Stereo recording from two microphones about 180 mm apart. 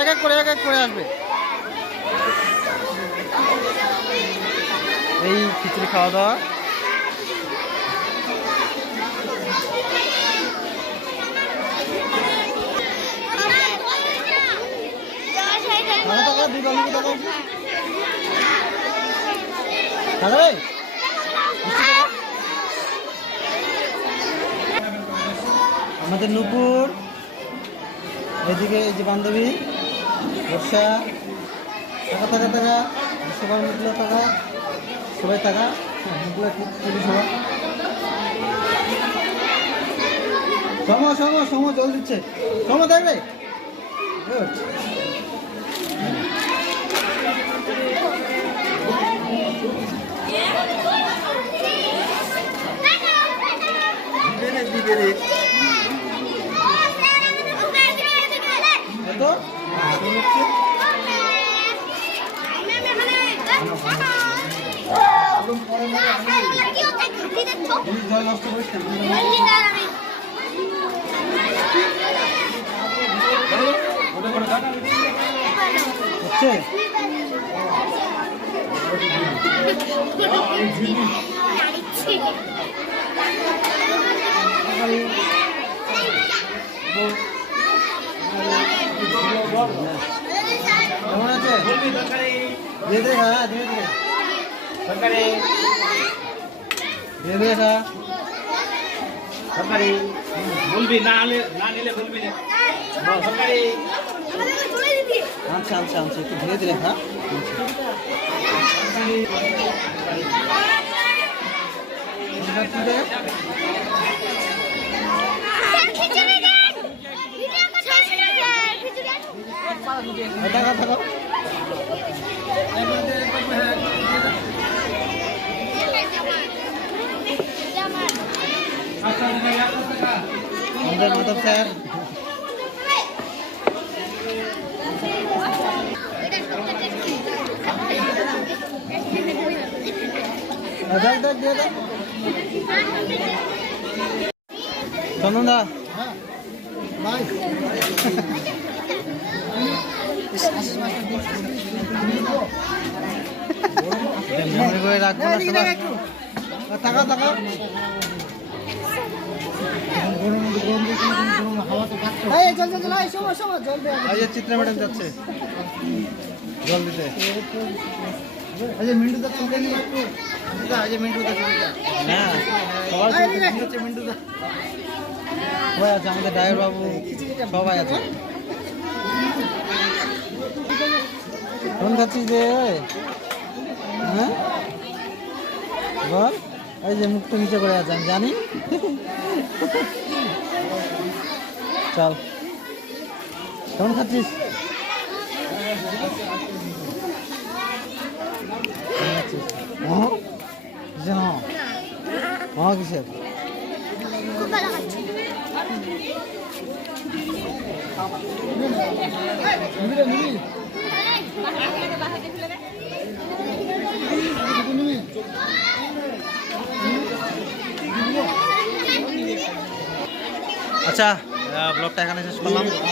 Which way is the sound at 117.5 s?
40° right (ahead or behind).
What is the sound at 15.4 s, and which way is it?
Children playing, 15° right (ahead or behind).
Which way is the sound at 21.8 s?
5° right (ahead or behind).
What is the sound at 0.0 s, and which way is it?
Speech, 10° left (ahead or behind).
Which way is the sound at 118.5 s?
5° left (ahead or behind).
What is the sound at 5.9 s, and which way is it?
Speech, 10° left (ahead or behind).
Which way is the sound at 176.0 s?
35° left (ahead or behind).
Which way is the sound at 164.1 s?
45° left (ahead or behind).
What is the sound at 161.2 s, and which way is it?
Children playing, 15° right (ahead or behind).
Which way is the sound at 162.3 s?
25° left (ahead or behind).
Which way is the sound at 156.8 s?
55° left (ahead or behind).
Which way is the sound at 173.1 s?
80° right.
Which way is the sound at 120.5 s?
40° left (ahead or behind).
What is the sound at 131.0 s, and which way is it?
Speech, 45° left (ahead or behind).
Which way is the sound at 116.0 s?
40° right (ahead or behind).